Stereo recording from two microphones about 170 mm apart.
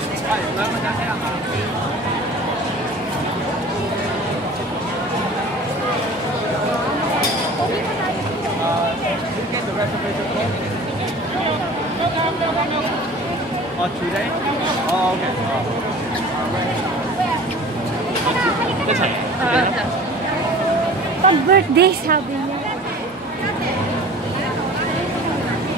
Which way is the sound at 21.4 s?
75° right (ahead or behind).